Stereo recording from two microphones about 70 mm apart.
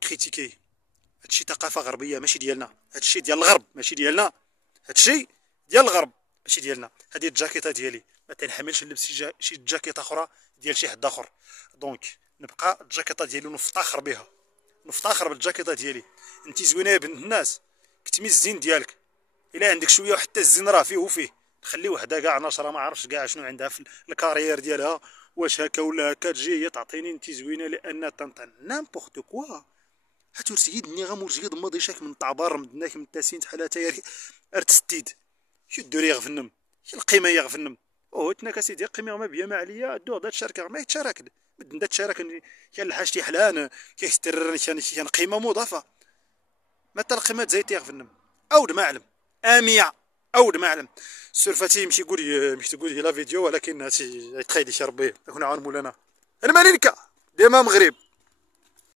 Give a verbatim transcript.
كريتيكي. هادشي ثقافه غربيه ماشي ديالنا، هادشي ديال الغرب ماشي ديالنا، هادشي ديال الغرب ماشي ديالنا. هادي الجاكيطه ديالي ما تنحملش نلبس شي شي جاكيطه اخرى ديال شي حد اخر، دونك نبقى الجاكيطه ديالي ونفتخر بها، نفتخر بالجاكيطه ديالي. انت زوينه يا بنت الناس، كتمي الزين ديالك، الا عندك شويه وحتى الزين راه فيه وفيه. خلي وحده كاع نشره ما عرفتش كاع شنو عندها في الكارير ديالها، واش هكا ولا هكا، تجي هي تعطيني انت زوينه لان طنطن نامبورت كوا. هترسيدني غمرجيد مضيشاك من طعبار مدناك من تاسين حالاتها ارتستيد شو الدوري غفنم شي القيمه يغفنم. او تناك سيدي قيمه ما بيا ما عليا دو دا تشارك ما يتشارك بدنا تشارك كان حاجتي حلان كيستر كان قيمه مضافه متى القيمه زيت يغفنم اود ما علم اميع اود ما علم. سرفتي مشي يقول مش تقول لي لا فيديو ولكن هاتي تخيلي شي ربي هنا عون مولانا المالينكا ديما مغرب.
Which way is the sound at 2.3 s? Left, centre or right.
Right.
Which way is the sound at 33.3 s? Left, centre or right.
Right.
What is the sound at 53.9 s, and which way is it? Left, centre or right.
Speech, right.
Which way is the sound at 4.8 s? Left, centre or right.
Right.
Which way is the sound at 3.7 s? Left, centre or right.
Right.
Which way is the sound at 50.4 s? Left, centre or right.
Right.